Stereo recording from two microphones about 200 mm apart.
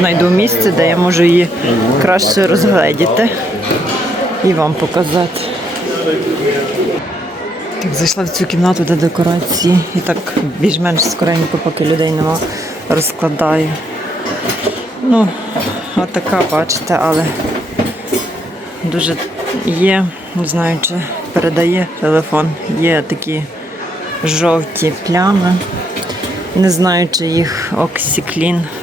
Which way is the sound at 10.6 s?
10° right (ahead or behind).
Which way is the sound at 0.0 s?
10° right (ahead or behind).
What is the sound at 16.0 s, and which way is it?
Speech, 5° right (ahead or behind).